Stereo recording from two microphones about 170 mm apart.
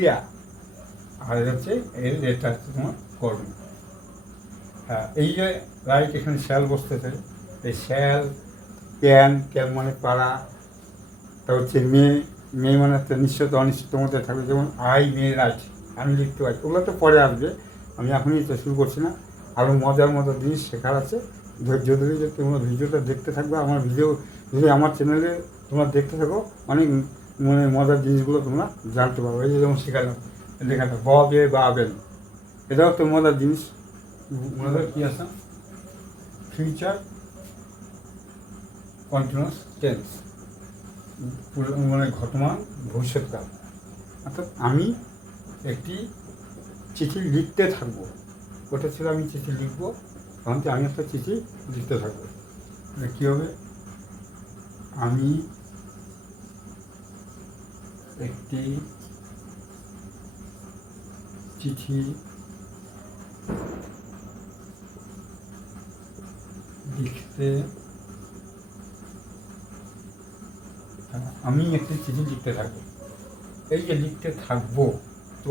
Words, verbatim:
ক্রিয়া, আর হচ্ছে এই এটা হচ্ছে তোমার কর্ম। হ্যাঁ, এই যে রাইট এখানে শ্যাল বসতেছে, এই শ্যাল, ক্যান, ক্যান মানে পাড়া, তা হচ্ছে মেয়ে, মেয়ে মানে হচ্ছে নিশ্চিত অনিশ্চিত মধ্যে থাকবে, যেমন আই মেয়ে রাইট আমি লিখতে পারি, ওগুলো তো পরে আসবে, আমি এখনই তো শুরু করছি না। আরও মজার মজার জিনিস শেখার আছে, ধৈর্য ধরে যে তোমরা ভিডিওটা দেখতে থাকবে, আমার ভিডিও যদি আমার চ্যানেলে তোমরা দেখতে থাকো অনেক মানে মজার জিনিসগুলো তোমরা জানতে পারবে। এই যে যেমন শেখালাম লেখাটা ব বে বা আবেন, এটাও তো মজার জিনিস। মজার কী আছে, ফিউচার কন্টিনিউয়াস টেন্স, মানে ঘটমান ভবিষ্যৎকাল, অর্থাৎ আমি একটি চিঠি লিখতে থাকবো, ওটা ছিল আমি চিঠি লিখবো, তখন কি আমি একটা চিঠি লিখতে থাকবো। কী হবে, আমি একটি চিঠি লিখতে আমি একটি চিঠি লিখতে থাকবো। এই যে লিখতে থাকবো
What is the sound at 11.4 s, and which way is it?
Speech, 15° left (ahead or behind).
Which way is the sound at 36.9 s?
15° left (ahead or behind).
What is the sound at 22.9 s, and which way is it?
A man's voice, 20° left (ahead or behind).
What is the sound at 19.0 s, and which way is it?
A man's voice, 20° left (ahead or behind).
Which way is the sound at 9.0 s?
15° left (ahead or behind).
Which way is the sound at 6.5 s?
15° left (ahead or behind).